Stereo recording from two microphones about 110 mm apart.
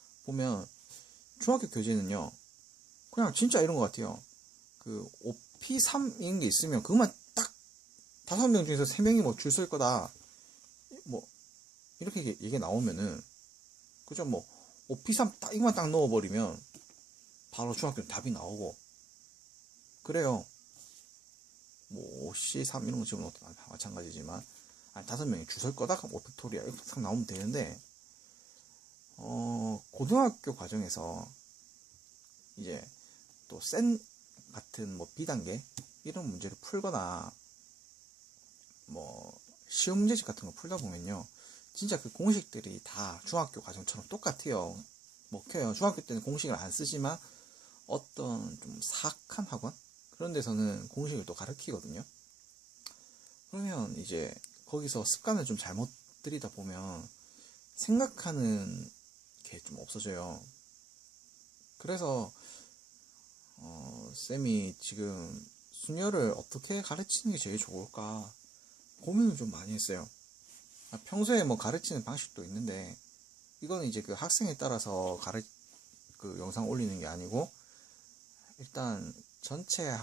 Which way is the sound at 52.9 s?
45° left (ahead or behind).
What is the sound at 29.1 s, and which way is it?
Speech, 25° left (ahead or behind).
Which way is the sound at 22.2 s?
40° left (ahead or behind).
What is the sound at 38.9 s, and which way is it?
Speech, 30° left (ahead or behind).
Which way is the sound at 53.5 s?
45° left (ahead or behind).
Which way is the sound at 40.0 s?
35° left (ahead or behind).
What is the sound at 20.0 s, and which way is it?
Speech, 35° left (ahead or behind).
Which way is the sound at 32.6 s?
35° left (ahead or behind).